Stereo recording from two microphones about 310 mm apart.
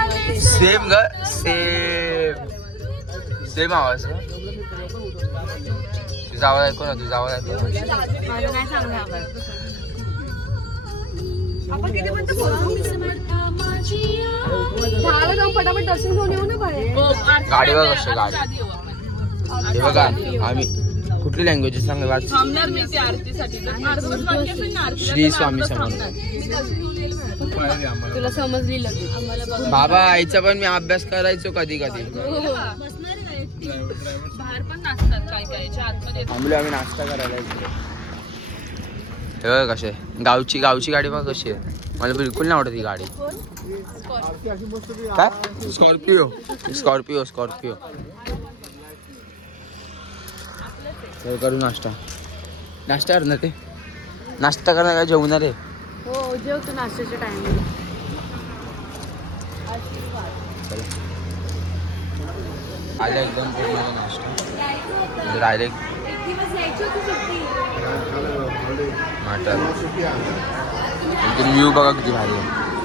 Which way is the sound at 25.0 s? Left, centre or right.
Centre.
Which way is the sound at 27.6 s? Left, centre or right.
Left.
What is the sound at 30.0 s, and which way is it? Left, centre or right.
Speech, centre.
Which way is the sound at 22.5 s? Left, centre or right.
Right.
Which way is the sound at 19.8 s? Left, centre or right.
Centre.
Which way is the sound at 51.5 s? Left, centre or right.
Left.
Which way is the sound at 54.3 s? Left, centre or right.
Centre.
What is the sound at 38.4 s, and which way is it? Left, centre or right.
Mechanisms, right.